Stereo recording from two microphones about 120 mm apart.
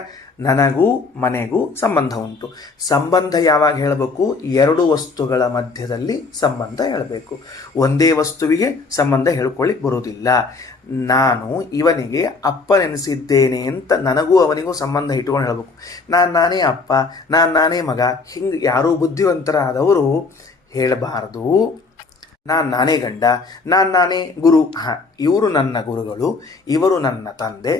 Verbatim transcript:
ನನಗೂ ಮನೆಗೂ ಸಂಬಂಧ ಉಂಟು. ಸಂಬಂಧ ಯಾವಾಗ ಹೇಳಬೇಕು? ಎರಡು ವಸ್ತುಗಳ ಮಧ್ಯದಲ್ಲಿ ಸಂಬಂಧ ಹೇಳಬೇಕು. ಒಂದೇ ವಸ್ತುವಿಗೆ ಸಂಬಂಧ ಹೇಳ್ಕೊಳ್ಳಿಕ್ಕೆ ಬರೋದಿಲ್ಲ. ನಾನು ಇವನಿಗೆ ಅಪ್ಪನೆನಿಸಿದ್ದೇನೆ ಅಂತ ನನಗೂ ಅವನಿಗೂ ಸಂಬಂಧ ಇಟ್ಕೊಂಡು ಹೇಳಬೇಕು. ನಾನು ನಾನೇ ಅಪ್ಪ, ನಾನು ನಾನೇ ಮಗ, ಹಿಂಗೆ ಯಾರೂ ಬುದ್ಧಿವಂತರಾದವರು ಹೇಳಬಾರದು. ನಾನು ನಾನೇ ಗಂಡ, ನಾನು ನಾನೇ ಗುರು. ಹಾಂ, ಇವರು ನನ್ನ ಗುರುಗಳು, ಇವರು ನನ್ನ ತಂದೆ,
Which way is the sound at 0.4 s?
25° left (ahead or behind).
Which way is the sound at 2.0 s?
35° left (ahead or behind).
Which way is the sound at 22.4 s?
35° left (ahead or behind).